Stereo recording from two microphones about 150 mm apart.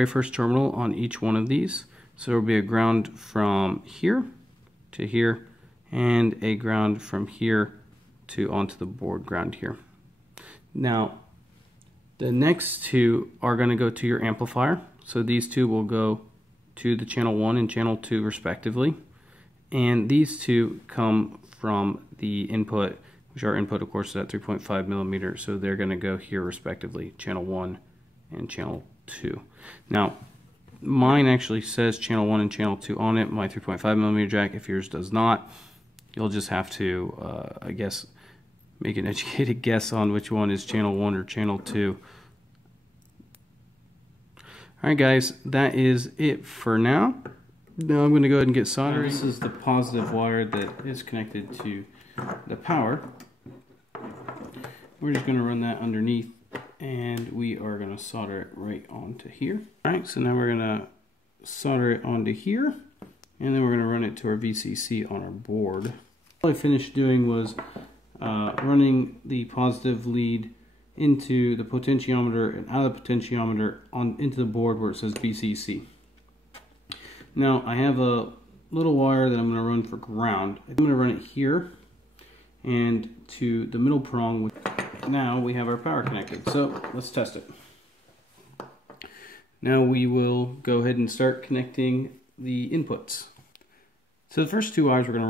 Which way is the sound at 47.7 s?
5° right (ahead or behind).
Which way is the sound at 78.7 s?
45° left (ahead or behind).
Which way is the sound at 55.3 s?
55° left (ahead or behind).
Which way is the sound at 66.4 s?
40° left (ahead or behind).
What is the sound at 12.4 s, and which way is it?
Speech, 15° right (ahead or behind).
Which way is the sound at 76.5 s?
45° left (ahead or behind).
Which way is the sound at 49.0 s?
65° left (ahead or behind).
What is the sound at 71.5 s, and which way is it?
Speech, 40° left (ahead or behind).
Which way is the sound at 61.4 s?
60° left (ahead or behind).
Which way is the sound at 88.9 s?
70° left (ahead or behind).